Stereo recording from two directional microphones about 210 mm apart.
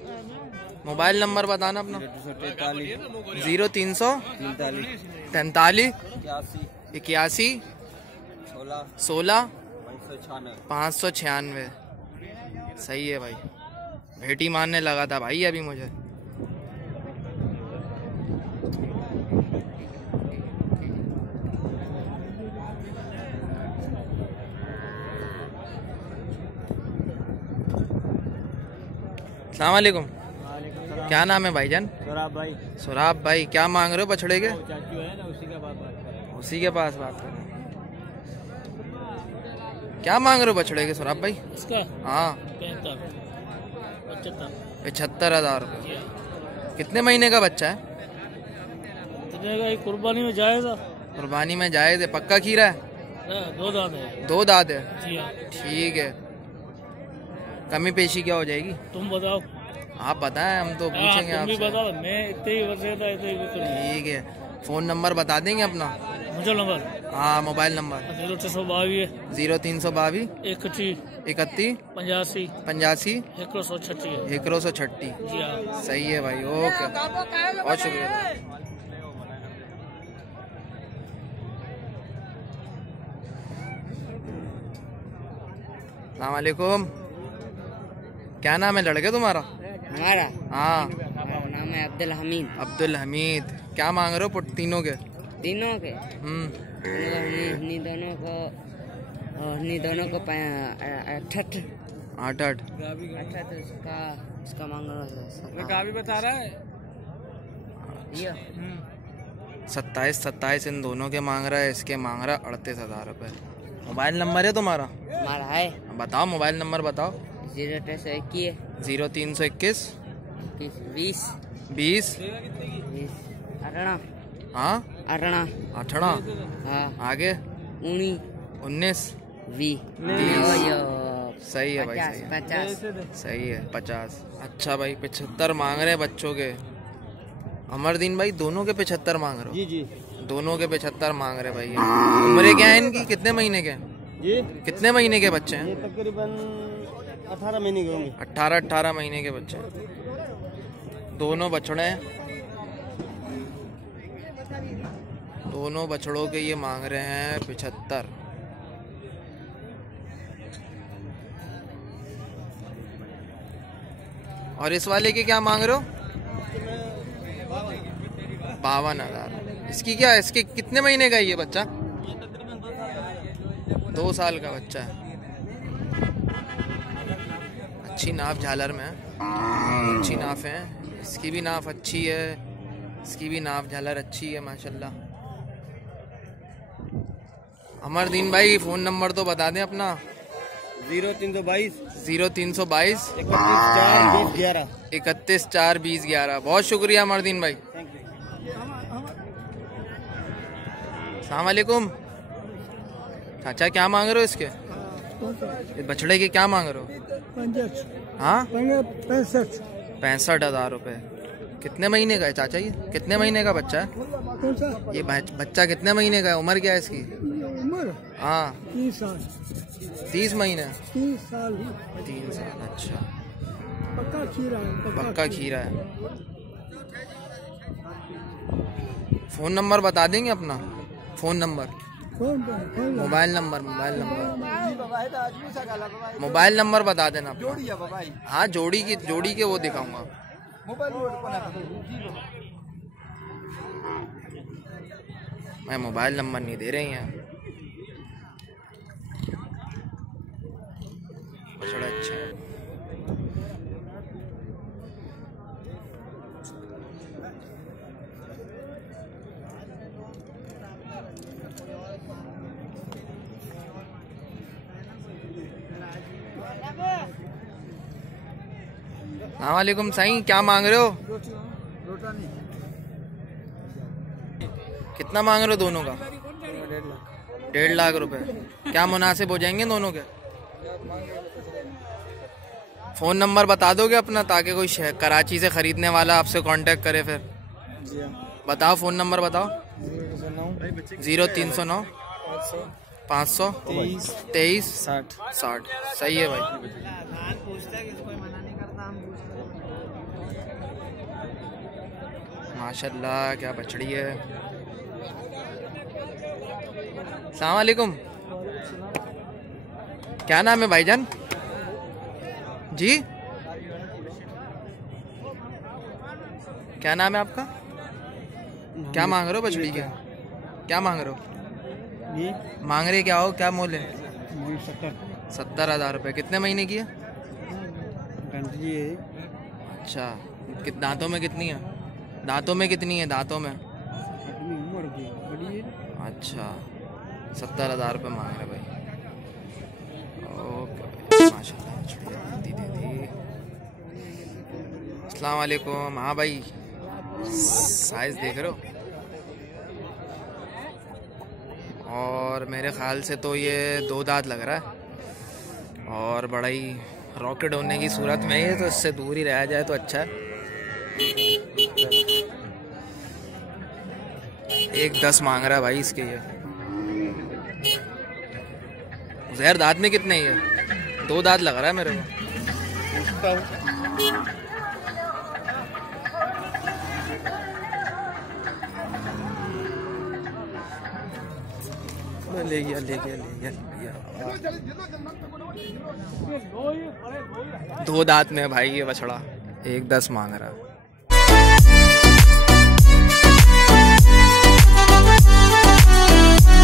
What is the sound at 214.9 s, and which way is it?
A man's voice, 5° right (ahead or behind).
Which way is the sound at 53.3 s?
25° left (ahead or behind).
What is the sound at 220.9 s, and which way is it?
Speech, 40° right (ahead or behind).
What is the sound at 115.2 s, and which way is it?
Speech, 30° left (ahead or behind).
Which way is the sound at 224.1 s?
40° right (ahead or behind).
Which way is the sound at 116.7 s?
5° right (ahead or behind).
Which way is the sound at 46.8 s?
Centre (ahead or behind).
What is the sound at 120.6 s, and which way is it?
Speech, 50° left (ahead or behind).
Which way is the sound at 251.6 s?
45° left (ahead or behind).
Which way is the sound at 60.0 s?
Centre (ahead or behind).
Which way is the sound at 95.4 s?
45° left (ahead or behind).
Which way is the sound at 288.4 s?
5° right (ahead or behind).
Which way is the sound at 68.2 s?
30° left (ahead or behind).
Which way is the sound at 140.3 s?
Centre (ahead or behind).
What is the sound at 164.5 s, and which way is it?
Speech, centre (ahead or behind).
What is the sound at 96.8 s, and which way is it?
Speech, 45° left (ahead or behind).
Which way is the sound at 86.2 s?
5° left (ahead or behind).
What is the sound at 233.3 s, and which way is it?
Speech, 15° right (ahead or behind).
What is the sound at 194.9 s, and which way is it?
Speech, 5° right (ahead or behind).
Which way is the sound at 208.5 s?
35° right (ahead or behind).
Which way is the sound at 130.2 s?
50° left (ahead or behind).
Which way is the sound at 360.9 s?
30° left (ahead or behind).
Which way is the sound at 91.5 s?
45° left (ahead or behind).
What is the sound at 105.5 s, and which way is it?
Speech, 45° left (ahead or behind).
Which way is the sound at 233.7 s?
50° left (ahead or behind).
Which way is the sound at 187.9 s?
Centre (ahead or behind).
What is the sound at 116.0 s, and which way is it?
A man's voice, 5° right (ahead or behind).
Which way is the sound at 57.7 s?
Centre (ahead or behind).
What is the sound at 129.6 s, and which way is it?
Speech, 40° left (ahead or behind).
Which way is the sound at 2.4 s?
45° left (ahead or behind).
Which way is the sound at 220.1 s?
15° right (ahead or behind).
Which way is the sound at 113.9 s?
10° left (ahead or behind).